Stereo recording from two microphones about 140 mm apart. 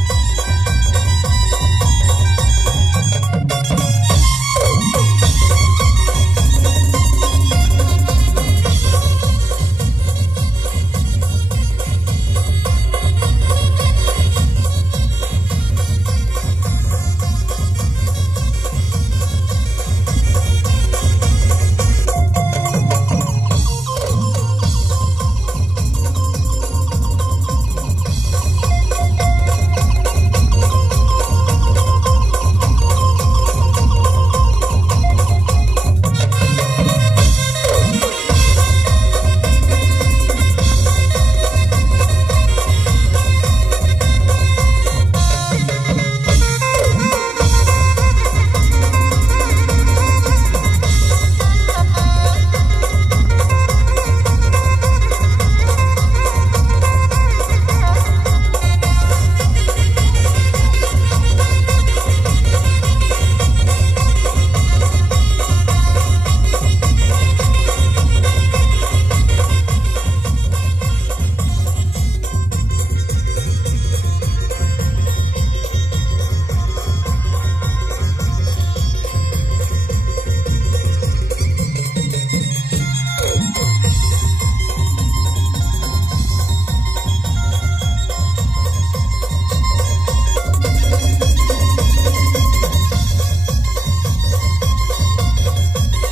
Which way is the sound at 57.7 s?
5° left (ahead or behind).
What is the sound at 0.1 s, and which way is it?
Music, centre (ahead or behind).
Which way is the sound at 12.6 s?
35° right (ahead or behind).